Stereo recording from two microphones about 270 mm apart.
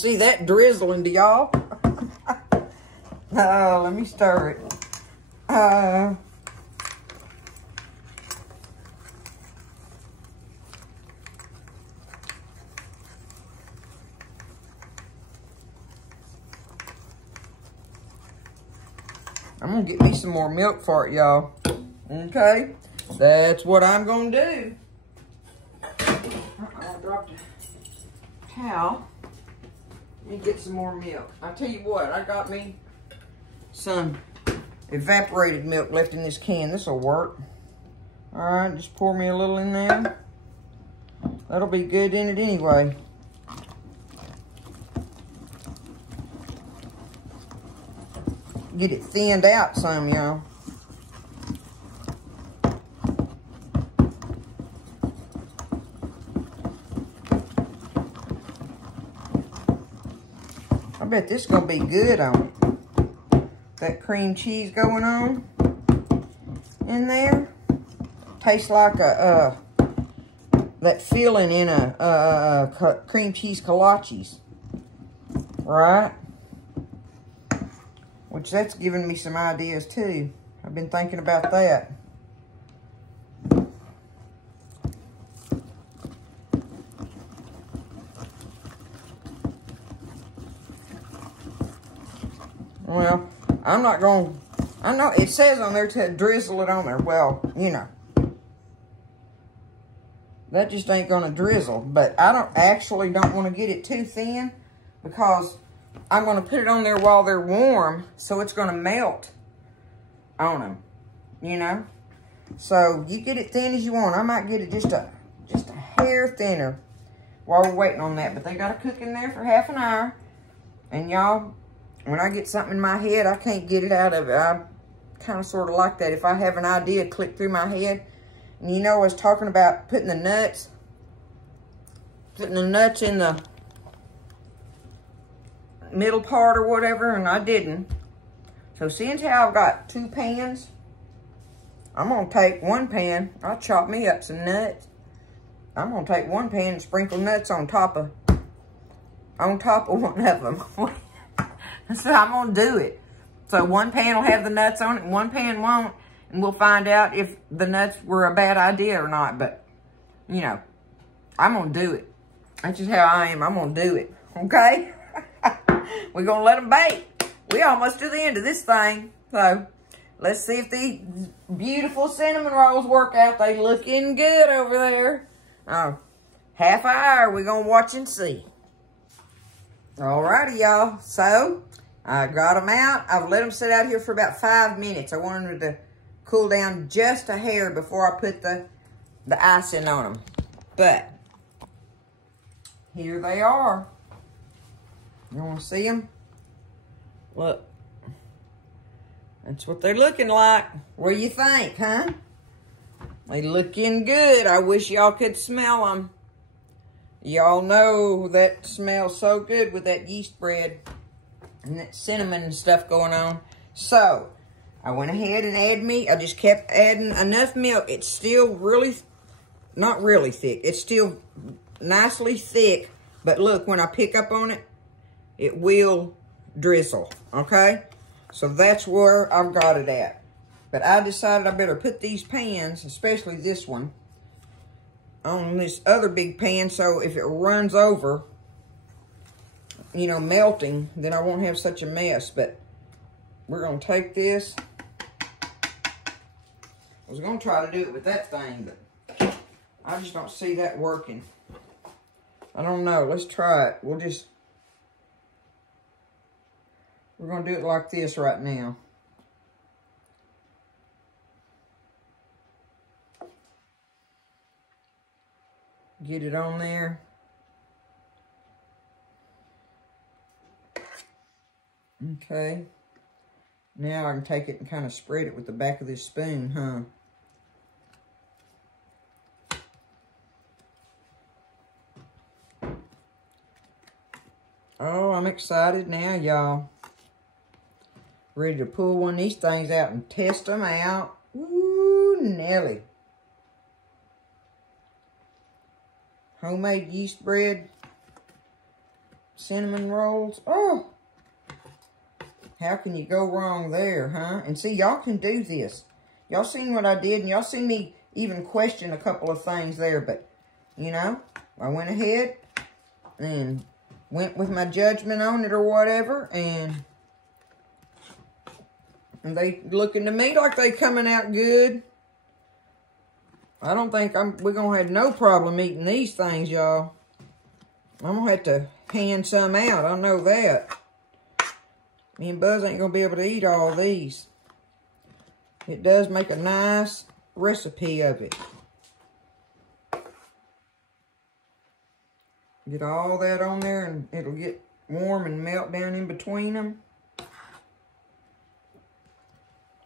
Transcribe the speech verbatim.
See that drizzling, do y'all? Oh, let me stir it. Uh, I'm gonna get me some more milk for it, y'all. Okay, that's what I'm gonna do. Uh-oh, I dropped a towel. Let me get some more milk. I tell you what, I got me some evaporated milk left in this can. This will work. All right, just pour me a little in there. That'll be good in it anyway. Get it thinned out some, y'all. I bet this is going to be good on it. That cream cheese going on in there. Tastes like a, uh, that filling in a, uh, cream cheese kolaches. Right? Which that's giving me some ideas too. I've been thinking about that. Well, I'm not going, I know it says on there to drizzle it on there. Well, you know, that just ain't going to drizzle. But I don't actually don't want to get it too thin because I'm going to put it on there while they're warm, so it's going to melt on them, you know. So you get it thin as you want. I might get it just a just a hair thinner while we're waiting on that. But they got to cook in there for half an hour. And y'all, when I get something in my head, I can't get it out of it. I kind of sort of like that. If I have an idea click through my head, and you know, I was talking about putting the nuts, putting the nuts in the middle part or whatever, and I didn't. So since how I've got two pans, I'm gonna take one pan. I'll chop me up some nuts. I'm gonna take one pan and sprinkle nuts on top of on top of one of them. So I'm gonna do it. So one pan will have the nuts on it and one pan won't, and we'll find out if the nuts were a bad idea or not. But you know, I'm gonna do it. That's just how I am. I'm gonna do it. Okay. We're going to let them bake. We almost to the end of this thing. So, let's see if these beautiful cinnamon rolls work out. They looking good over there. Oh, half an hour. We're going to watch and see. Alrighty, y'all. So, I got them out. I've let them sit out here for about five minutes. I wanted them to cool down just a hair before I put the, the icing on them. But, Here they are. You want to see them? Look. That's what they're looking like. What do you think, huh? They looking good. I wish y'all could smell them. Y'all know that smells so good with that yeast bread and that cinnamon and stuff going on. So, I went ahead and added me. I just kept adding enough milk. It's still really, not really thick. It's still nicely thick. But look, when I pick up on it, it will drizzle, okay? So that's where I've got it at. But I decided I better put these pans, especially this one, on this other big pan, so if it runs over, you know, melting, then I won't have such a mess. But we're going to take this. I was going to try to do it with that thing, but I just don't see that working. I don't know. Let's try it. We'll just, we're going to do it like this right now. Get it on there. Okay. Now I can take it and kind of spread it with the back of this spoon, huh? Oh, I'm excited now, y'all. Ready to pull one of these things out and test them out. Ooh, Nelly. Homemade yeast bread, cinnamon rolls. Oh, how can you go wrong there, huh? And see, y'all can do this. Y'all seen what I did, and y'all seen me even question a couple of things there. But, you know, I went ahead and went with my judgment on it or whatever. And, and they looking to me like they coming out good. I don't think I'm, we're going to have no problem eating these things, y'all. I'm going to have to hand some out. I know that. Me and Buzz ain't going to be able to eat all these. It does make a nice recipe of it. Get all that on there and it'll get warm and melt down in between them.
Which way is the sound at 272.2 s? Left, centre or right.
Centre.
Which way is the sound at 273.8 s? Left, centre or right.
Centre.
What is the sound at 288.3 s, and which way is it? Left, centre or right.
Speech, centre.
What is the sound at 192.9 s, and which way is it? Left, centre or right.
Speech, centre.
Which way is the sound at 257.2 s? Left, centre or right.
Centre.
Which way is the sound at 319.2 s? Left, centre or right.
Centre.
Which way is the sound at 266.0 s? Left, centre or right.
Centre.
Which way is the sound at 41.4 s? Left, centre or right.
Centre.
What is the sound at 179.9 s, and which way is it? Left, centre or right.
A woman's voice, centre.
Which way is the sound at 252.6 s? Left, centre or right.
Centre.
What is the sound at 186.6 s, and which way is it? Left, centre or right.
Speech, centre.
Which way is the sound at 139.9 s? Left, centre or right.
Centre.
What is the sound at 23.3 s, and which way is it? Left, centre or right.
Speech, centre.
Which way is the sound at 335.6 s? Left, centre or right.
Centre.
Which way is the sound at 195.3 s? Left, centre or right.
Centre.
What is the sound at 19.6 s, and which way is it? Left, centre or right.
Speech, centre.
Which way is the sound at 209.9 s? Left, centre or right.
Centre.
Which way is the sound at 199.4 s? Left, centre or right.
Right.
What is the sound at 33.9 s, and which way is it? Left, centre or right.
Speech, centre.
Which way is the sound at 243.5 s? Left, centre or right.
Right.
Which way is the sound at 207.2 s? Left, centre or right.
Right.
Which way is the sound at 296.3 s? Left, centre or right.
Centre.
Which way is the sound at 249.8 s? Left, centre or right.
Right.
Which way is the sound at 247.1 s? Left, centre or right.
Right.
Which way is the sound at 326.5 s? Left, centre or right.
Right.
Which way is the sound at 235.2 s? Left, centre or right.
Right.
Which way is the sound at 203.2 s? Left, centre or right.
Centre.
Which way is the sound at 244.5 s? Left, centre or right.
Centre.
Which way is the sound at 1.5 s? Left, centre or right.
Centre.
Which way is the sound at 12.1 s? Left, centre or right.
Centre.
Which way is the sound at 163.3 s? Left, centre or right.
Centre.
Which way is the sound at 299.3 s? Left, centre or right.
Centre.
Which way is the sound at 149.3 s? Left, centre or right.
Centre.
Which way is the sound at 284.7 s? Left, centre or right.
Centre.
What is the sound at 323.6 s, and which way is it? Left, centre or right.
Speech, centre.